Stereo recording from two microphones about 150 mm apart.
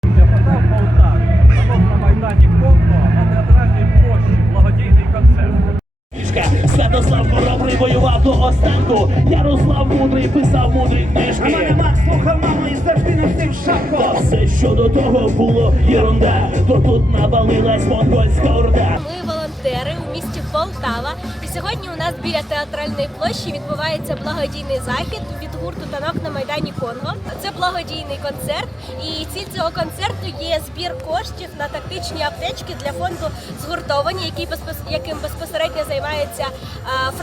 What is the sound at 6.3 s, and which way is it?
Music, 55° right (ahead or behind).